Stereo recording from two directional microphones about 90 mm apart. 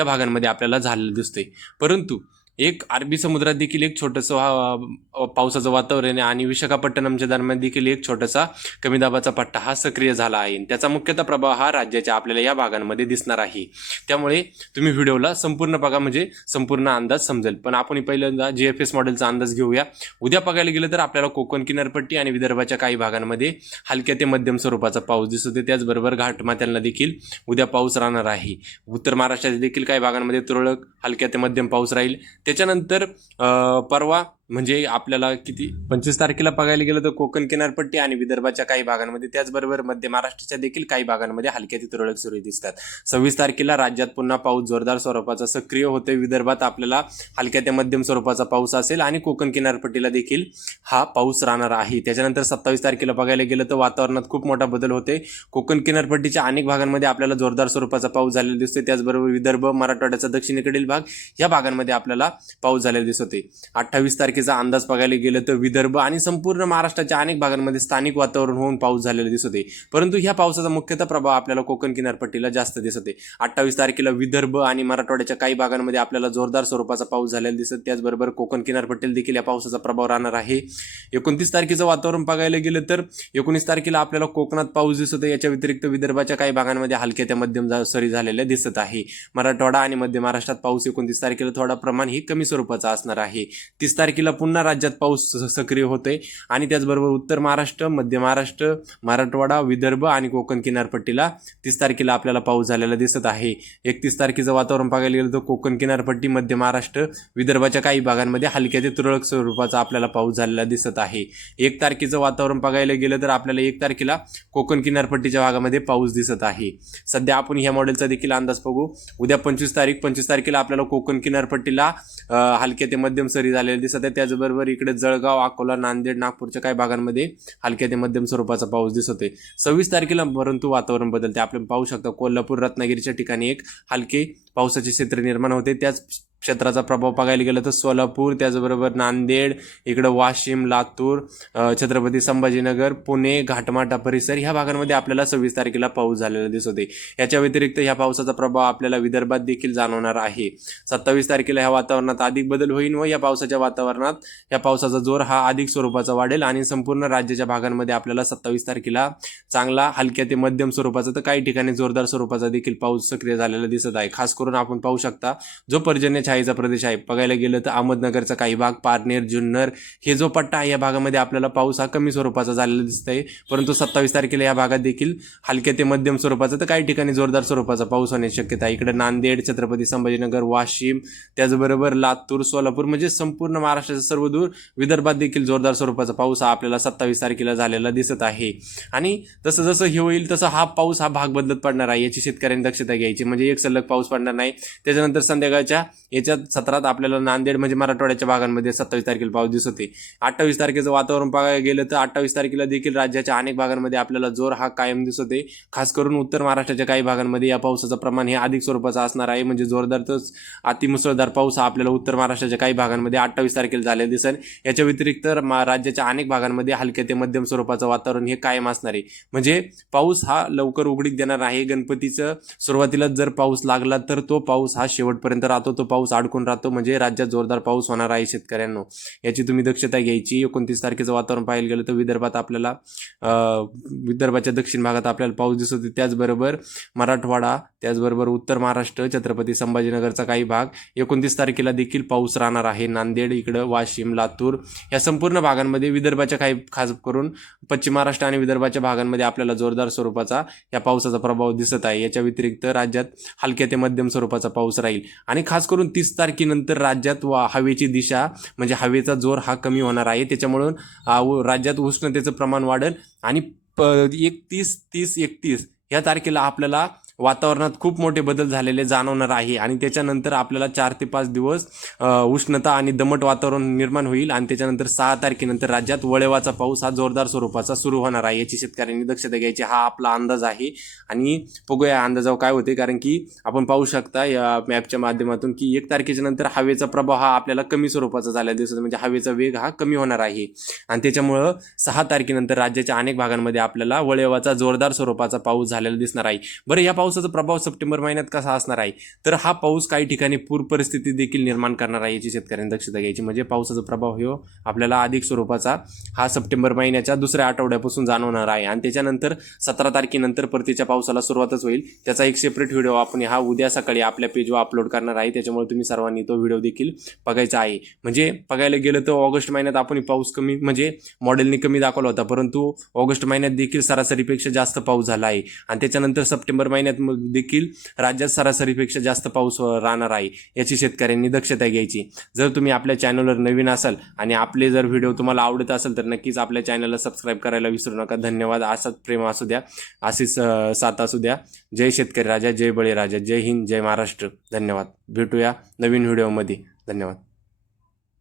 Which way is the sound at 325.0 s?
25° right (ahead or behind).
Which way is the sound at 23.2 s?
20° right (ahead or behind).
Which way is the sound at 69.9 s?
20° right (ahead or behind).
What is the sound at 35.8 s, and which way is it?
Speech, 40° right (ahead or behind).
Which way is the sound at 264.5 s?
25° right (ahead or behind).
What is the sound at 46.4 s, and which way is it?
Speech, 25° right (ahead or behind).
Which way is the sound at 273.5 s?
10° right (ahead or behind).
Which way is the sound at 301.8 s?
30° right (ahead or behind).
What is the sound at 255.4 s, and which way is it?
Speech, 20° right (ahead or behind).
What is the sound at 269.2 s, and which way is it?
Speech, 30° right (ahead or behind).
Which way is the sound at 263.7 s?
90° right.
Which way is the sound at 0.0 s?
20° right (ahead or behind).